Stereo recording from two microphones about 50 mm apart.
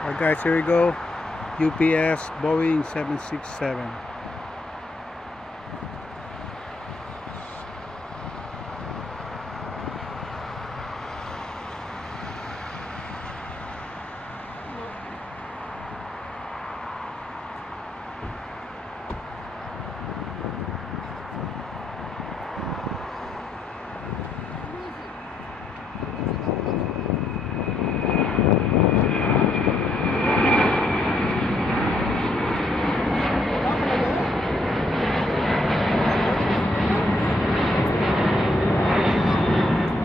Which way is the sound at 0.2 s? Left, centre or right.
Left.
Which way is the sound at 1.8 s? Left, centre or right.
Left.